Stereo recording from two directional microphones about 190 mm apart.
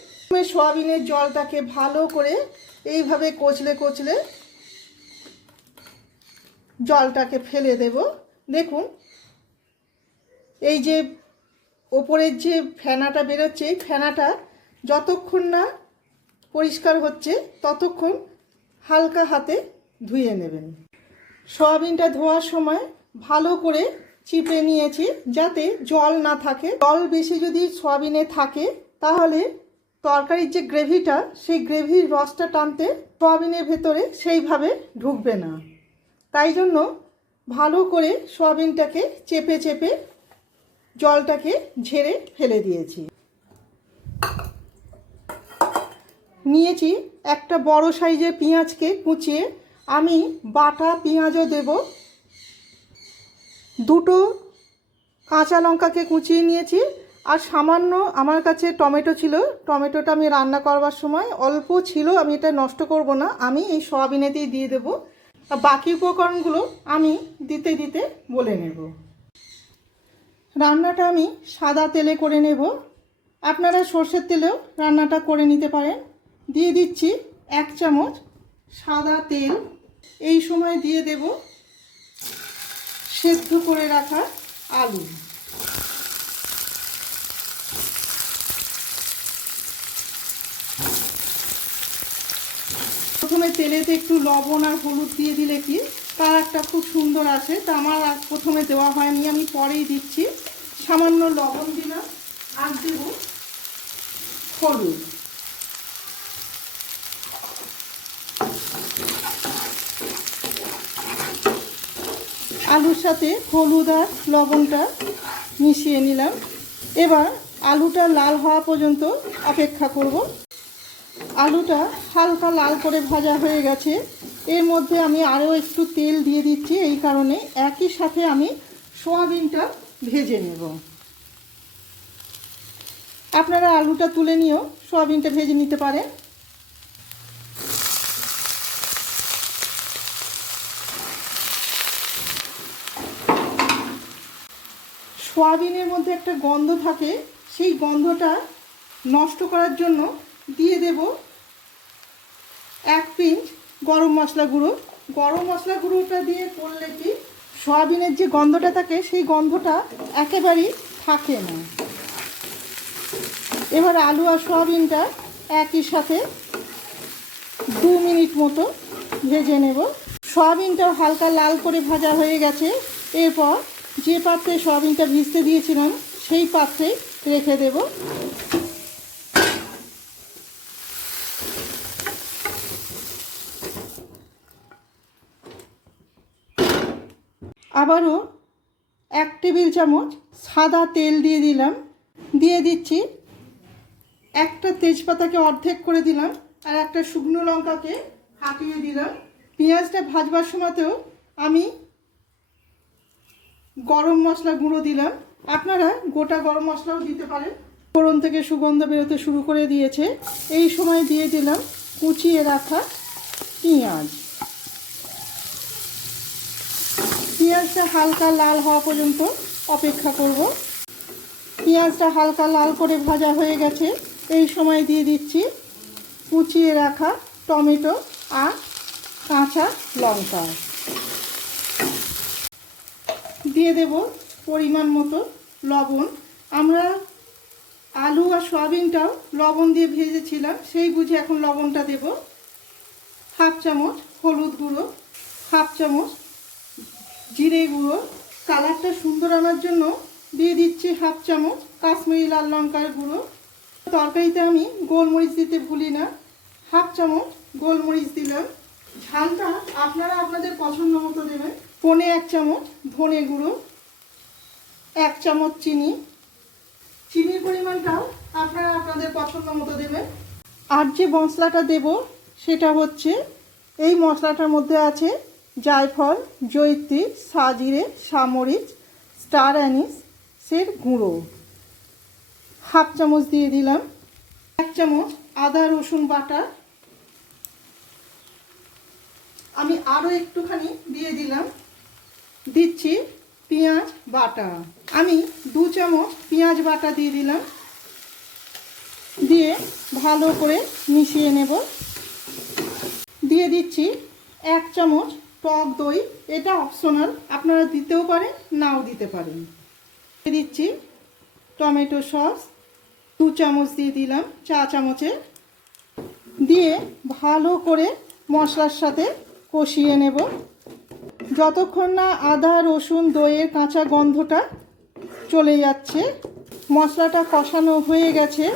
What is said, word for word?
সয়াবিনের জলটাকে ভালো করে এইভাবে কচলে কচলে জলটাকে ফেলে দেব। দেখুন এই যে ওপরের যে ফেনাটা বেরোচ্ছে, এই ফেনাটা যতক্ষণ না পরিষ্কার হচ্ছে ততক্ষণ হালকা হাতে ধুয়ে নেবেন। সয়াবিনটা ধোয়ার সময় ভালো করে চিপে নিয়েছি যাতে জল না থাকে। জল বেশি যদি সয়াবিনে থাকে তাহলে তরকারির যে গ্রেভিটা, সেই গ্রেভির রসটা টানতে সয়াবিনের ভেতরে সেইভাবে ঢুকবে না। তাই জন্য ভালো করে সয়াবিনটাকে চেপে চেপে জলটাকে ঝেড়ে ফেলে দিয়েছি। নিয়েছি একটা বড় সাইজের পেঁয়াজকে কুচিয়ে, আমি বাটা পেঁয়াজও দেব। দুটো কাঁচা লঙ্কাকে কুচিয়ে নিয়েছি, আর সামান্য আমার কাছে টমেটো ছিল। টমেটোটা আমি রান্না করবার সময় অল্প ছিল, আমি এটা নষ্ট করব না, আমি এই সয়াবিনেতেই দিয়ে দেব। বাকি উপকরণগুলো আমি দিতে দিতে বলে নেব। রান্নাটা আমি সাদা তেলে করে নেব, আপনারা সর্ষের তেলেও রান্নাটা করে নিতে পারেন। দিয়ে দিচ্ছি এক চামচ সাদা তেল। এই সময় দিয়ে দেব সেদ্ধ করে রাখা আলু। প্রথমে তেলেতে একটু লবণ আর হলুদ দিয়ে দিলে কি কালারটা খুব সুন্দর আসে। তা আমার প্রথমে দেওয়া হয়নি, আমি পরেই দিচ্ছি। সামান্য লবণ দিলাম আর দেব হলুদ। আলুর সাথে হলুদ আর লবণটা মিশিয়ে নিলাম। এবার আলুটা লাল হওয়া পর্যন্ত অপেক্ষা করব। আলুটা হালকা লাল করে ভাজা হয়ে গেছে। এর মধ্যে আমি আরও একটু তেল দিয়ে দিচ্ছি, এই কারণে একই সাথে আমি সয়াবিনটা ভেজে নেব। আপনারা আলুটা তুলে নিয়েও সয়াবিনটা ভেজে নিতে পারেন। সয়াবিনের মধ্যে একটা গন্ধ থাকে, সেই গন্ধটা নষ্ট করার জন্য দিয়ে দেব এক পিঞ্চ গরম মশলা গুঁড়ো। গরম মশলা গুঁড়োটা দিয়ে করলে কি সয়াবিনের যে গন্ধটা থাকে সেই গন্ধটা একেবারেই থাকে না। এবার আলু আর সয়াবিনটা একই সাথে দু মিনিট মতো ভেজে নেব। সয়াবিনটাও হালকা লাল করে ভাজা হয়ে গেছে। এরপর যে পাত্রে সয়াবিনটা ভিজতে দিয়েছিলাম সেই পাত্রে রেখে দেব। আবারও এক টেবিল চামচ সাদা তেল দিয়ে দিলাম। দিয়ে দিচ্ছি একটা তেজপাতাকে অর্ধেক করে দিলাম আর একটা শুকনো লঙ্কাকে হাঁকিয়ে দিলাম। পেঁয়াজটা ভাজবার সময়তেও আমি গরম মশলা গুঁড়ো দিলাম, আপনারা গোটা গরম মশলাও দিতে পারেন। ফোড়ন থেকে সুগন্ধ বেরোতে শুরু করে দিয়েছে, এই সময় দিয়ে দিলাম কুচিয়ে রাখা পেঁয়াজ। পেঁয়াজটা হালকা লাল হওয়া পর্যন্ত অপেক্ষা করব। পেঁয়াজটা হালকা লাল করে ভাজা হয়ে গেছে, এই সময় দিয়ে দিচ্ছি কুচিয়ে রাখা টমেটো আর কাঁচা লঙ্কা। দিয়ে দেব পরিমাণ মতো লবণ। আমরা আলু আর সয়াবিনটাও লবণ দিয়ে ভেজেছিলাম, সেই বুঝে এখন লবণটা দেব। হাফ চামচ হলুদ গুঁড়ো, হাফ চামচ জিরে গুঁড়ো, কালারটা সুন্দর আনার জন্য দিয়ে দিচ্ছি হাফ চামচ কাশ্মীরি লাল লঙ্কার গুঁড়ো। তরকারিতে আমি গোলমরিচ দিতে ভুলি না, হাফ চামচ গোলমরিচ দিলাম। ঝালটা আপনারা আপনাদের পছন্দ মতো দেবেন। পনে এক চামচ ধনে গুঁড়ো, এক চামচ চিনি। চিনির পরিমাণটাও আপনারা আপনাদের পছন্দ মতো দেবেন। আর যে মশলাটা দেব সেটা হচ্ছে, এই মশলাটার মধ্যে আছে জায়ফল, জয়িত্রী, সাজিরে, সামরিচ, স্টার অ্যানিসের গুঁড়ো। হাফ চামচ দিয়ে দিলাম। এক চামচ আদা রসুন বাটা আমি আরও একটুখানি দিয়ে দিলাম। দিচ্ছি পেঁয়াজ বাটা, আমি দু চামচ পেঁয়াজ বাটা দিয়ে দিলাম। দিয়ে ভালো করে মিশিয়ে নেব। দিয়ে দিচ্ছি এক চামচ টক দই, এটা অপশনাল, আপনারা দিতেও পারেন নাও দিতে পারেন। দিয়ে দিচ্ছি টমেটো সস, দু চামচ দিয়ে দিলাম চা চামচে। দিয়ে ভালো করে মশলার সাথে কষিয়ে নেব যতক্ষণ না আদা রসুন দইয়ের কাঁচা গন্ধটা চলে যাচ্ছে। মশলাটা কষানো হয়ে গেছে।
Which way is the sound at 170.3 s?
25° left (ahead or behind).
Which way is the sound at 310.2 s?
45° left (ahead or behind).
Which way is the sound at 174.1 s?
30° left (ahead or behind).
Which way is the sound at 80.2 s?
45° left (ahead or behind).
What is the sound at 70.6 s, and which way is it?
Speech, 20° left (ahead or behind).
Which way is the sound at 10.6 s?
40° left (ahead or behind).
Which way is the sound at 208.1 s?
40° left (ahead or behind).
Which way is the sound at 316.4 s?
25° left (ahead or behind).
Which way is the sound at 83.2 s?
55° left (ahead or behind).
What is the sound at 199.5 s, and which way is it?
A woman's voice, 45° left (ahead or behind).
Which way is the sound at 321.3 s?
20° left (ahead or behind).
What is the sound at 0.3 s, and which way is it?
A woman's voice, 30° left (ahead or behind).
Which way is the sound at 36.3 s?
10° left (ahead or behind).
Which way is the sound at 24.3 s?
40° left (ahead or behind).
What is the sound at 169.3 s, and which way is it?
Stir, 30° left (ahead or behind).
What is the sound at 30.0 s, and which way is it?
Speech, 5° right (ahead or behind).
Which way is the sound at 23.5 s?
25° left (ahead or behind).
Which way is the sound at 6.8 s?
45° left (ahead or behind).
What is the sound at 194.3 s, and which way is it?
Speech, 45° left (ahead or behind).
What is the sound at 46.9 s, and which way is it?
Speech, 15° right (ahead or behind).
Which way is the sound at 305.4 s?
20° left (ahead or behind).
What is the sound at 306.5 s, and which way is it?
Speech, 45° left (ahead or behind).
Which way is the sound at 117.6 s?
35° left (ahead or behind).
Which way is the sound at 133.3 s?
30° left (ahead or behind).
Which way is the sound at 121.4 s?
30° left (ahead or behind).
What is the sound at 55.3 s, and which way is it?
Speech, 15° right (ahead or behind).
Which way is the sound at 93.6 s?
45° left (ahead or behind).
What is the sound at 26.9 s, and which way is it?
A woman's voice, 20° left (ahead or behind).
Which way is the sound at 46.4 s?
25° right (ahead or behind).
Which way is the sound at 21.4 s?
25° left (ahead or behind).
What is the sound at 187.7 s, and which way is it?
A woman's voice, 25° left (ahead or behind).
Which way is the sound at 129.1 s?
25° right (ahead or behind).